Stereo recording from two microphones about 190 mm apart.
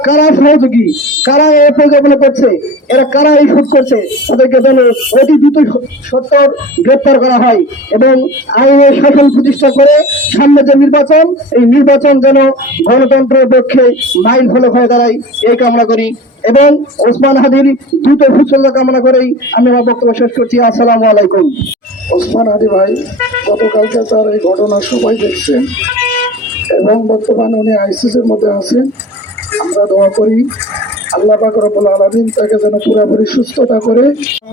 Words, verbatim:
কারা সহযোগী, কারা এই পরিকল্পনা করছে, এরা কারা এই শুট করছে, তাদেরকে যেন অতি দ্রুত সত্তর গ্রেপ্তার করা হয় এবং আইনের শাসন প্রতিষ্ঠা করে সামনে যে নির্বাচন, এই নির্বাচন যেন গণতন্ত্রের পক্ষে মাইল ফলক হয়ে দাঁড়ায়, এই কামনা করি এবং ওসমান হাদির দ্রুত সুস্থতা কামনা করেই আমি আমার বক্তব্য শেষ করছি। আসসালামু আলাইকুম। ওসমান হাদি ভাই গতকালকে তার এই ঘটনা সবাই দেখছেন এবং বর্তমানে উনি আইসিসির মধ্যে আছেন। আমরা দোয়া করি আল্লাহ পাক রব্বুল আলামিন তাকে যেন পুরোপুরি সুস্থতা করে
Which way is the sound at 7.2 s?
55° left (ahead or behind).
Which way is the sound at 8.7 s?
40° left (ahead or behind).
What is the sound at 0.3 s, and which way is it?
Speech, 45° left (ahead or behind).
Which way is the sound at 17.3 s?
65° left (ahead or behind).